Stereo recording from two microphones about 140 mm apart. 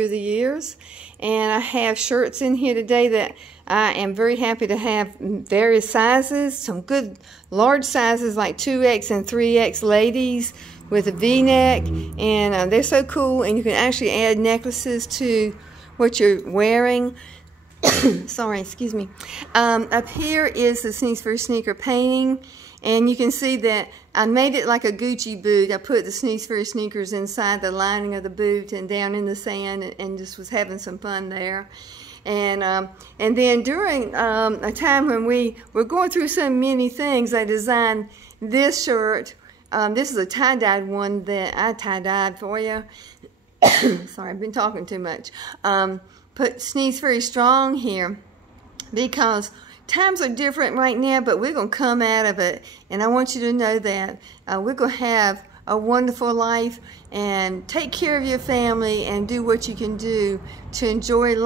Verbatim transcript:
through the years, and I have shirts in here today that I am very happy to have various sizes, some good large sizes like two X and three X ladies with a V-neck, and uh, they're so cool, and you can actually add necklaces to what you're wearing. Sorry, excuse me. Um, up here is the Sneaks for Sneaker painting, and you can see that I made it like a Gucci boot. I put the Sneaks for Sneakers inside the lining of the boot and down in the sand, and, and just was having some fun there. And um, and then during um, a time when we were going through so many things, I designed this shirt. Um, this is a tie-dyed one that I tie-dyed for you. Sorry, I've been talking too much. Um, put Sneaks Very Strong here because times are different right now, but we're going to come out of it. And I want you to know that uh, we're going to have a wonderful life, and take care of your family and do what you can do to enjoy life.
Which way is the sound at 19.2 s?
5° right (ahead or behind).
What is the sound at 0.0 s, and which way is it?
A woman's voice, 10° right (ahead or behind).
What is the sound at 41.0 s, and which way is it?
Speech, 30° right (ahead or behind).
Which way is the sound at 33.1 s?
15° right (ahead or behind).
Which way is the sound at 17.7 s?
20° right (ahead or behind).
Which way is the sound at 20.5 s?
20° right (ahead or behind).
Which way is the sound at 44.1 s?
30° right (ahead or behind).